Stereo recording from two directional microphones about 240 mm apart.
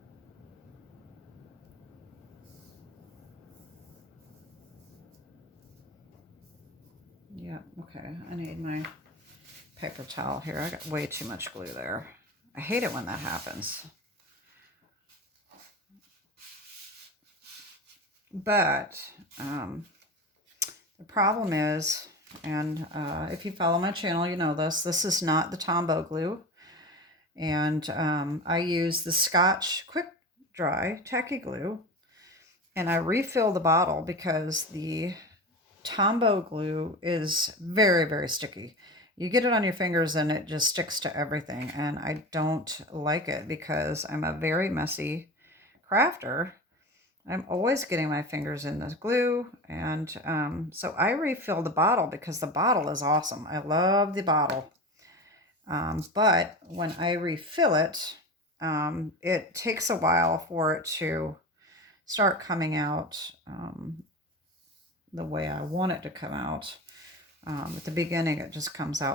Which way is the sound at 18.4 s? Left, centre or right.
Centre.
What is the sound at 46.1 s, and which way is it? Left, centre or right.
Speech, centre.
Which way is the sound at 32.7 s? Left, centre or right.
Centre.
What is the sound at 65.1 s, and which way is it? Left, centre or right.
Speech, centre.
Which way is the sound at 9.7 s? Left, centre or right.
Centre.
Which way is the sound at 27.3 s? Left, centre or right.
Centre.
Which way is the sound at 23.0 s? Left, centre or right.
Centre.